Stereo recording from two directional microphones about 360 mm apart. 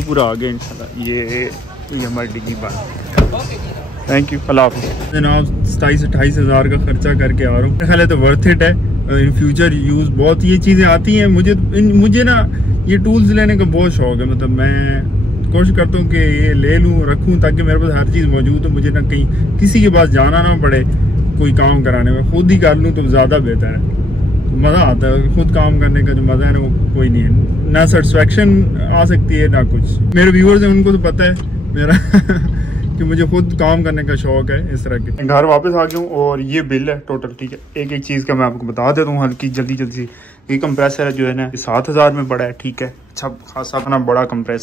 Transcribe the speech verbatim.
पूरा आ गया इंशाल्लाह। ये ये हमारी डिग्गी बात। थैंक यू, अल्लाह हाफ़िज़। जनाब सताईस अट्ठाईस हज़ार का खर्चा करके आ रहा हूँ, ख्याल है तो वर्थ इट है। इन फ्यूचर यूज़ बहुत ये चीज़ें आती हैं। मुझे इन, मुझे ना ये टूल्स लेने का बहुत शौक है। मतलब मैं कोशिश करता हूँ कि ये ले लूँ, रखूँ, ताकि मेरे पास हर चीज़ मौजूद हो। मुझे ना कहीं किसी के पास जाना ना पड़े कोई काम कराने में, खुद ही कर लूँ तो ज़्यादा बेहतर है। तो मज़ा आता है खुद काम करने का, जो मज़ा है ना वो कोई नहीं है। ना सेटिस्फेक्शन आ सकती है ना कुछ। मेरे व्यूअर्स हैं उनको तो पता है मेरा कि मुझे खुद काम करने का शौक है इस तरह के। घर वापस आ गया हूँ और ये बिल है टोटल, ठीक है। एक एक चीज़ का मैं आपको बता देता हूँ हल्की जल्दी जल्दी। ये कंप्रेसर है जो है ना सात हज़ार में बड़ा है, ठीक है। अच्छा खासा अपना बड़ा कंप्रेसर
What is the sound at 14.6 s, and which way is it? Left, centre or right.
Speech, left.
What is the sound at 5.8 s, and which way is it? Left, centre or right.
Speech, left.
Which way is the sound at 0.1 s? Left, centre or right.
Centre.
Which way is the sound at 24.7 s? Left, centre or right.
Left.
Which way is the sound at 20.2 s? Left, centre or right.
Left.